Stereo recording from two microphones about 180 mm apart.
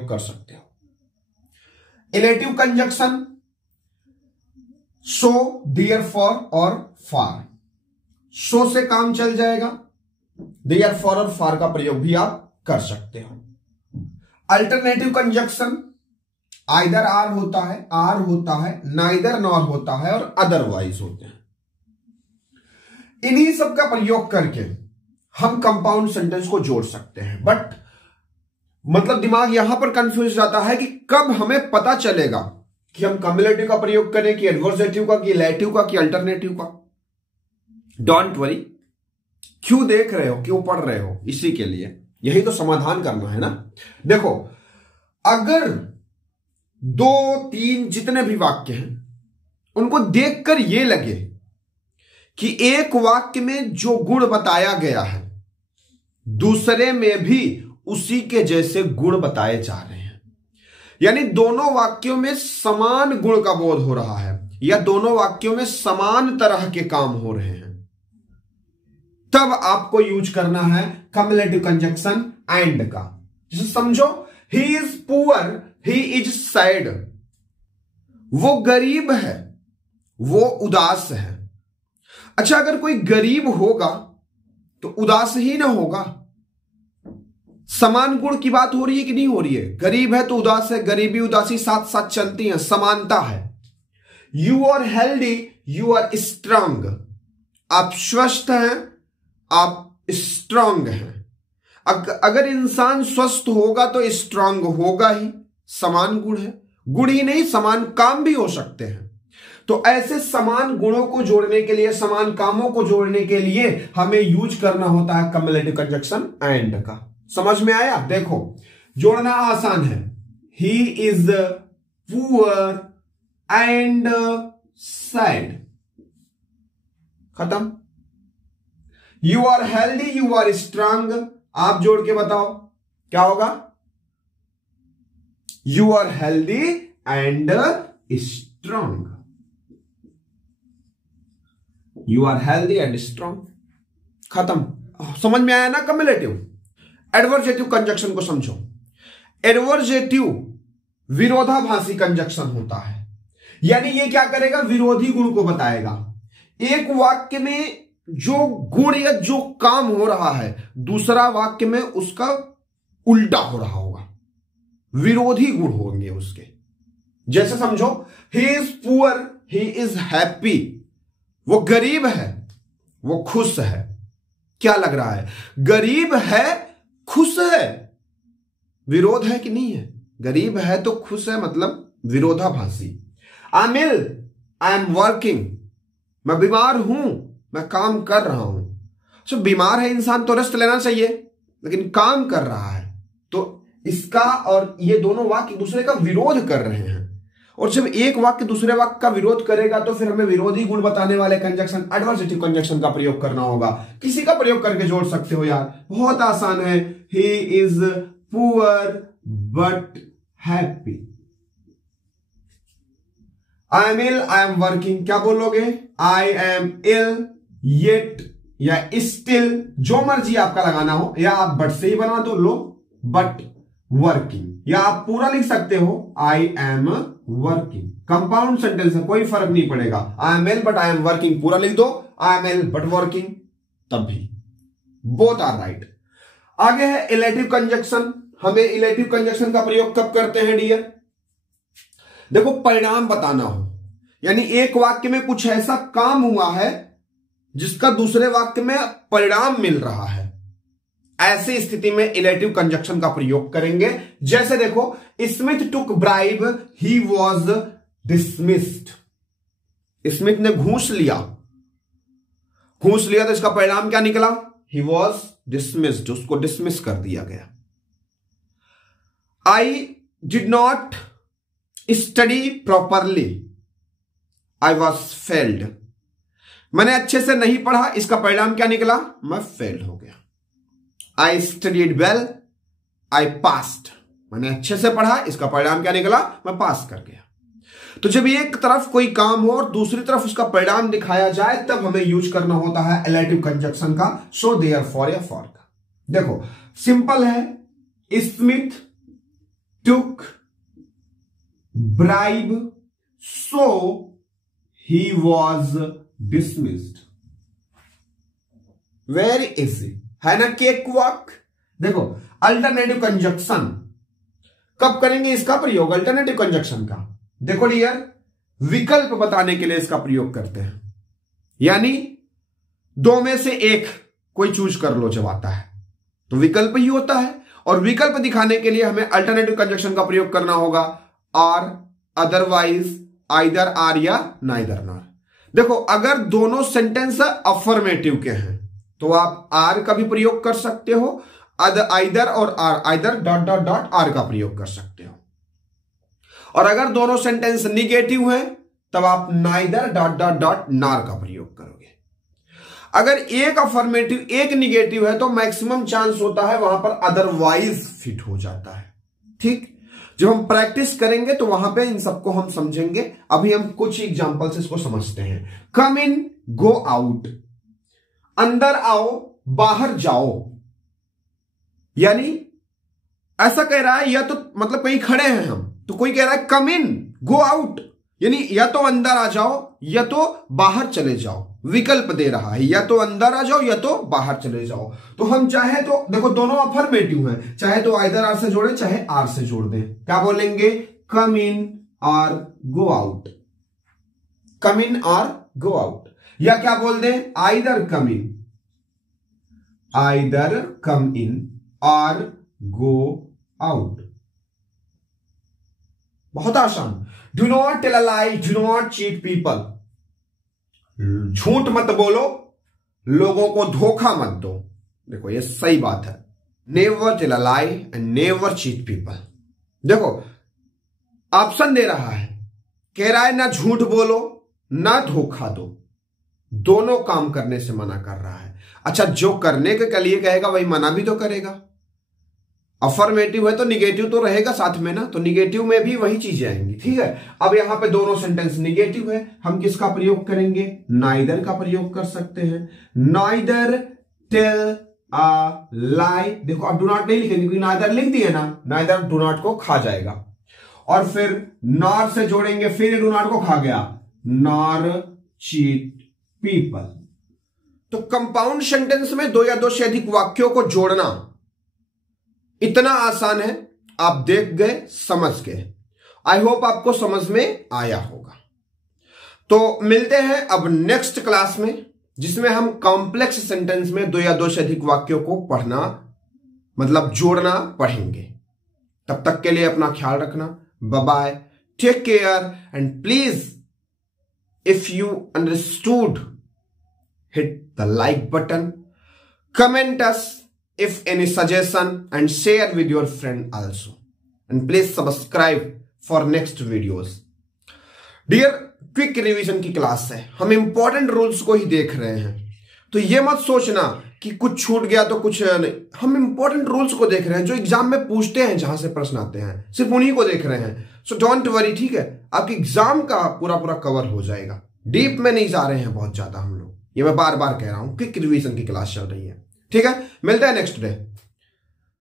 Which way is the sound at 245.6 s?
15° left (ahead or behind).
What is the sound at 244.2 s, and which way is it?
Speech, 20° right (ahead or behind).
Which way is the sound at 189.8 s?
Centre (ahead or behind).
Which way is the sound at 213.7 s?
Centre (ahead or behind).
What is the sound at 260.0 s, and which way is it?
Speech, 10° left (ahead or behind).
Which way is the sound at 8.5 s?
20° left (ahead or behind).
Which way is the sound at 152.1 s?
10° left (ahead or behind).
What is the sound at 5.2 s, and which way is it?
Speech, 15° left (ahead or behind).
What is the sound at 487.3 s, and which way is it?
Speech, 5° right (ahead or behind).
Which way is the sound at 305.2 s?
10° right (ahead or behind).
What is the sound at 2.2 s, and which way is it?
Speech, 15° left (ahead or behind).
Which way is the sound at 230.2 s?
10° left (ahead or behind).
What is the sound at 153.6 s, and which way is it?
A man's voice, 15° left (ahead or behind).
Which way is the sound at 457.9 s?
Centre (ahead or behind).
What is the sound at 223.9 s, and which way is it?
Speech, 5° right (ahead or behind).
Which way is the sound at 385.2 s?
15° left (ahead or behind).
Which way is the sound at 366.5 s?
25° left (ahead or behind).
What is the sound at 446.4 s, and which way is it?
A man's voice, centre (ahead or behind).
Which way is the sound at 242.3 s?
30° right (ahead or behind).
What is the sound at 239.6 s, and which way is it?
Speech, 40° right (ahead or behind).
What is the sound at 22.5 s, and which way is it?
Gasp, 15° left (ahead or behind).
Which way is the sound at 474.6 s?
5° right (ahead or behind).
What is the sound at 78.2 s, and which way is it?
Speech, 5° right (ahead or behind).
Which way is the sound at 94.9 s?
Centre (ahead or behind).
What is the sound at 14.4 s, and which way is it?
Speech, 20° left (ahead or behind).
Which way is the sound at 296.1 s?
5° left (ahead or behind).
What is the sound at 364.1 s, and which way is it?
Speech, centre (ahead or behind).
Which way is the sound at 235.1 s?
20° left (ahead or behind).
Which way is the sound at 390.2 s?
Centre (ahead or behind).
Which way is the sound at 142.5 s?
Centre (ahead or behind).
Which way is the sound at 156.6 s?
15° left (ahead or behind).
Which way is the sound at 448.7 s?
15° left (ahead or behind).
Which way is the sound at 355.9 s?
5° right (ahead or behind).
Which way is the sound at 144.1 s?
20° left (ahead or behind).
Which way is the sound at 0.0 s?
25° left (ahead or behind).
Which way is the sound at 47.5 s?
10° right (ahead or behind).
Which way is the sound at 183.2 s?
5° left (ahead or behind).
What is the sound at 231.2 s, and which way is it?
A man's voice, 25° left (ahead or behind).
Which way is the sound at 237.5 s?
5° right (ahead or behind).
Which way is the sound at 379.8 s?
5° right (ahead or behind).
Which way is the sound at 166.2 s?
Centre (ahead or behind).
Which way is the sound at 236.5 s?
10° left (ahead or behind).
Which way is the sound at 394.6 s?
20° left (ahead or behind).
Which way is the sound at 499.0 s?
5° right (ahead or behind).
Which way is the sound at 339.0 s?
10° right (ahead or behind).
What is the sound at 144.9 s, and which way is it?
A man's voice, 10° left (ahead or behind).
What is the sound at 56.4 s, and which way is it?
A man's voice, 5° right (ahead or behind).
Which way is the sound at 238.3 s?
20° right (ahead or behind).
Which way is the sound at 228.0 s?
5° right (ahead or behind).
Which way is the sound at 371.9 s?
15° right (ahead or behind).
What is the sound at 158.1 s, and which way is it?
A man's voice, 5° right (ahead or behind).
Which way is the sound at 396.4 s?
5° left (ahead or behind).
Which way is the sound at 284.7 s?
Centre (ahead or behind).